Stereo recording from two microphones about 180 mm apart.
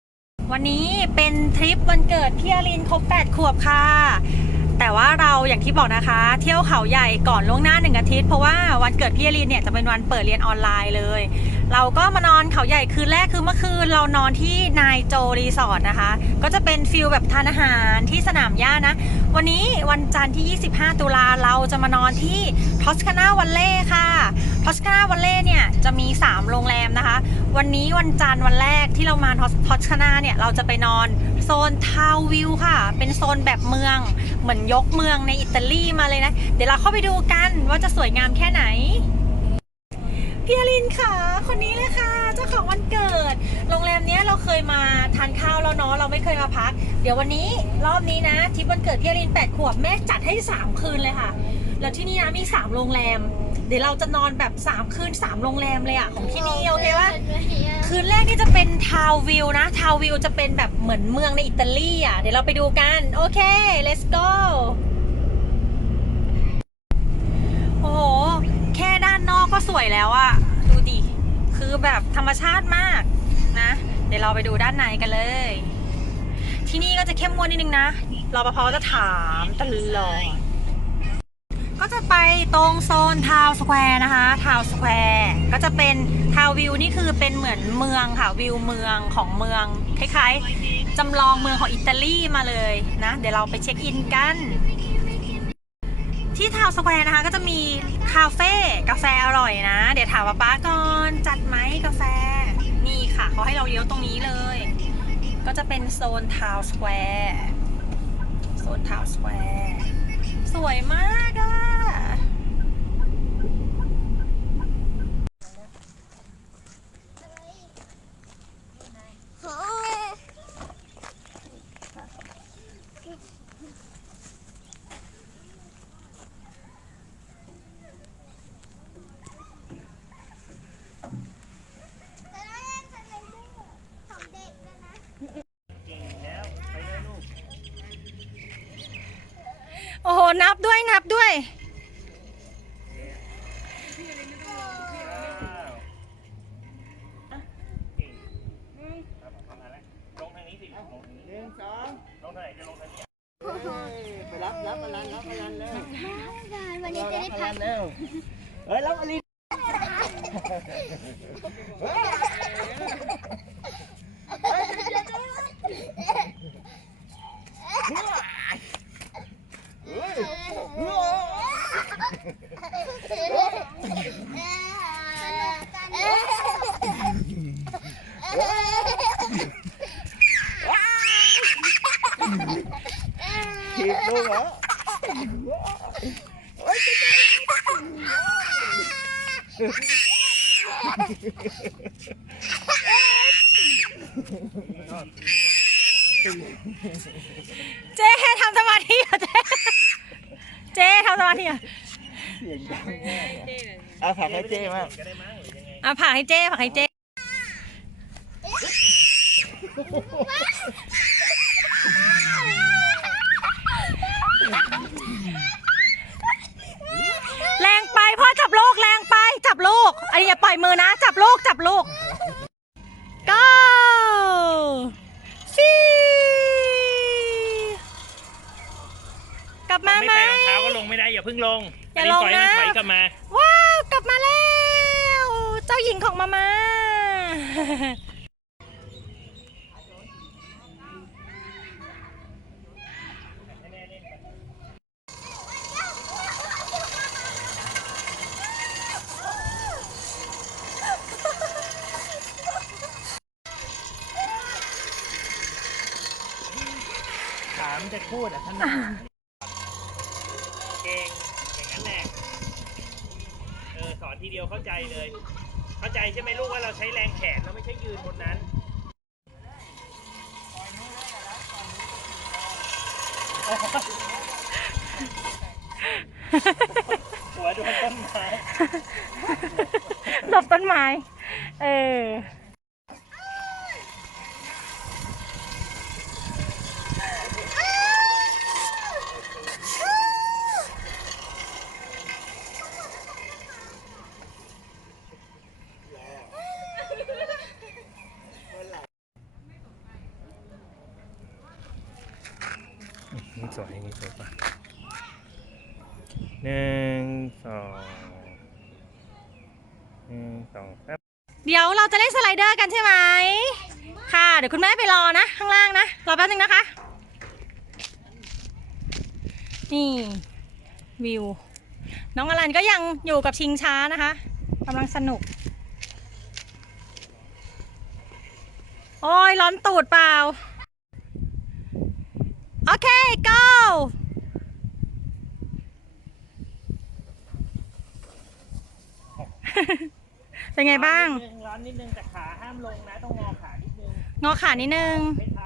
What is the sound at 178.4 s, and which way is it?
Babbling, 30° left (ahead or behind).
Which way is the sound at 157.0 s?
45° right (ahead or behind).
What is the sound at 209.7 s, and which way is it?
A child's voice, 75° left (ahead or behind).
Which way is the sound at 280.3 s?
5° left (ahead or behind).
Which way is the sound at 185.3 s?
40° left (ahead or behind).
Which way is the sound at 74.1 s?
5° left (ahead or behind).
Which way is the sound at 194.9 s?
5° left (ahead or behind).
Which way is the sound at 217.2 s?
15° left (ahead or behind).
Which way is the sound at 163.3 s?
10° left (ahead or behind).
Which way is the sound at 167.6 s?
20° left (ahead or behind).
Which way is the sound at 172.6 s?
5° right (ahead or behind).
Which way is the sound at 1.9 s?
5° right (ahead or behind).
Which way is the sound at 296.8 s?
60° left (ahead or behind).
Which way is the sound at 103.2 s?
Centre (ahead or behind).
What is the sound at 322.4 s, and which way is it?
A woman's voice, centre (ahead or behind).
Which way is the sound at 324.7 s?
15° left (ahead or behind).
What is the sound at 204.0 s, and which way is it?
Speech, 45° left (ahead or behind).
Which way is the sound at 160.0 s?
30° left (ahead or behind).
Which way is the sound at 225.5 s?
40° left (ahead or behind).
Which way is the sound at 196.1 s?
40° left (ahead or behind).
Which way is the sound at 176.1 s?
10° left (ahead or behind).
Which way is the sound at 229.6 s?
10° right (ahead or behind).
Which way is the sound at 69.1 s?
5° left (ahead or behind).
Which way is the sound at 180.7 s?
55° left (ahead or behind).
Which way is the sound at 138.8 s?
40° left (ahead or behind).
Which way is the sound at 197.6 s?
Centre (ahead or behind).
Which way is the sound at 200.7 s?
10° left (ahead or behind).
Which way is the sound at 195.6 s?
35° left (ahead or behind).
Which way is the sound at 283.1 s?
Centre (ahead or behind).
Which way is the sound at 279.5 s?
5° left (ahead or behind).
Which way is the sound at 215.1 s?
10° left (ahead or behind).